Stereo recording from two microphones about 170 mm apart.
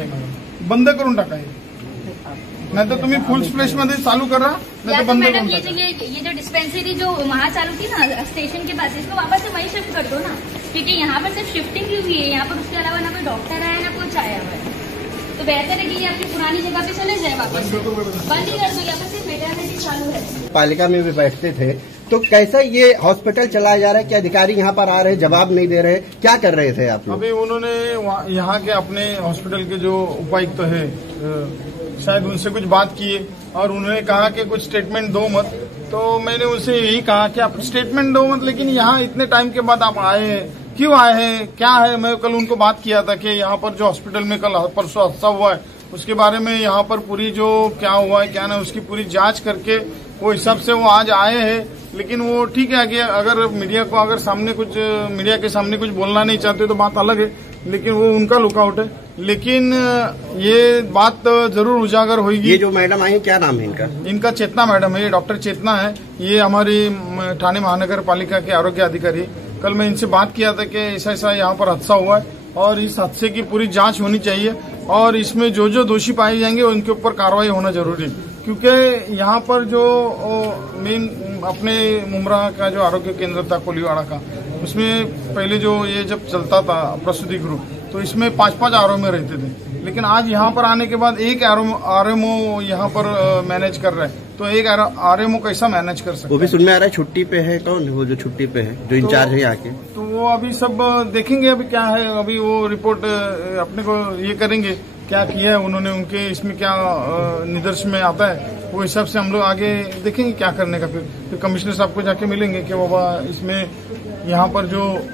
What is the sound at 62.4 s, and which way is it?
Speech, 60° left (ahead or behind).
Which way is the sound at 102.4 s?
Centre (ahead or behind).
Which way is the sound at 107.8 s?
Centre (ahead or behind).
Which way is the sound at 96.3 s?
70° left (ahead or behind).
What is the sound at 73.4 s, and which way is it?
A man's voice, centre (ahead or behind).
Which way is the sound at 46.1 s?
Centre (ahead or behind).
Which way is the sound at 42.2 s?
Centre (ahead or behind).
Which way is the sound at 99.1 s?
90° left.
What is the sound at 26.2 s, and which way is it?
Speech, 65° left (ahead or behind).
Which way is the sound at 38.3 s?
20° right (ahead or behind).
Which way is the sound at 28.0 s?
15° right (ahead or behind).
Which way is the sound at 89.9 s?
15° right (ahead or behind).